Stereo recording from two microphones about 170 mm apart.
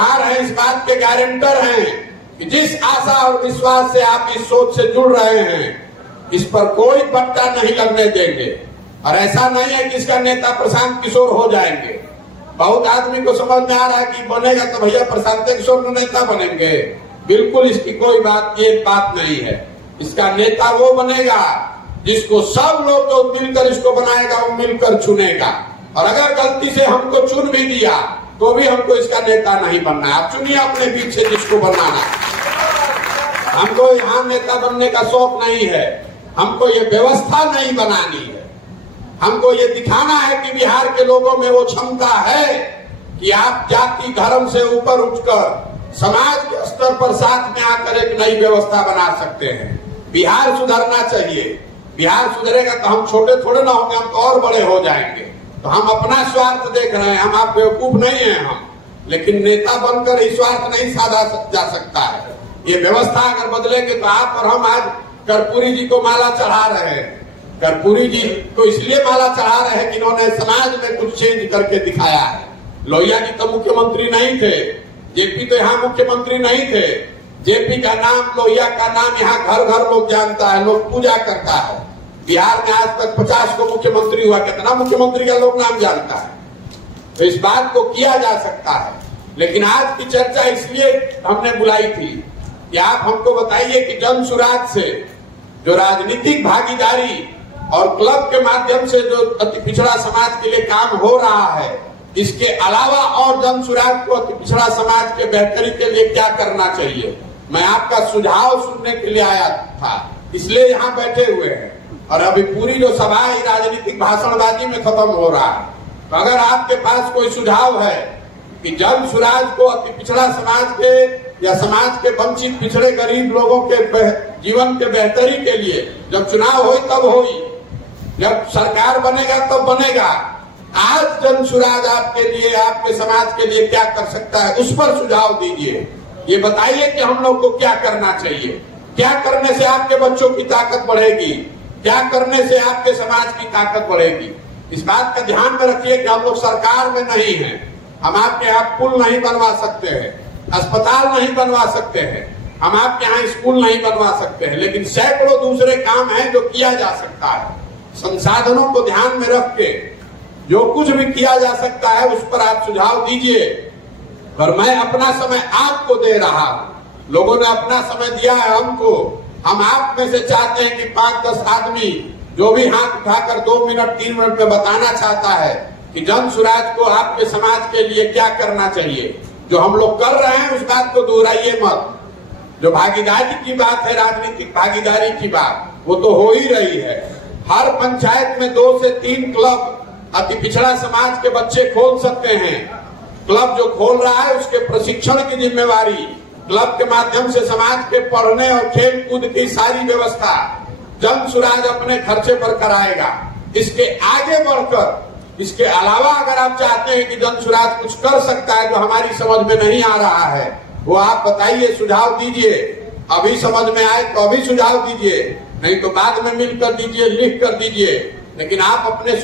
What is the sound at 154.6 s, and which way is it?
A man's voice, 30° left (ahead or behind).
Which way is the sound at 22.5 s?
35° left (ahead or behind).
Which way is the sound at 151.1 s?
30° left (ahead or behind).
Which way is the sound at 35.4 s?
30° left (ahead or behind).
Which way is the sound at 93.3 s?
35° left (ahead or behind).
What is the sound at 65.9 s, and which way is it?
A man's voice, 35° left (ahead or behind).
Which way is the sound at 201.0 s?
30° left (ahead or behind).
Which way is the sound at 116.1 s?
30° left (ahead or behind).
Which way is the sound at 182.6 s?
35° left (ahead or behind).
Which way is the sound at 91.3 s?
30° left (ahead or behind).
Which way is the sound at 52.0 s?
35° left (ahead or behind).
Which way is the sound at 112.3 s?
35° left (ahead or behind).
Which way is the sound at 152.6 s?
35° left (ahead or behind).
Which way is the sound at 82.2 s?
30° left (ahead or behind).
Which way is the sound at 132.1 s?
30° left (ahead or behind).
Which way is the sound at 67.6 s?
30° left (ahead or behind).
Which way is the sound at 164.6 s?
30° left (ahead or behind).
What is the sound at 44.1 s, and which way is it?
A man's voice, 30° left (ahead or behind).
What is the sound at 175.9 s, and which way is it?
A man's voice, 30° left (ahead or behind).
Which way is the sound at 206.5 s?
30° left (ahead or behind).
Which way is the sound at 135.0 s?
30° left (ahead or behind).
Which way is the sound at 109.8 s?
30° left (ahead or behind).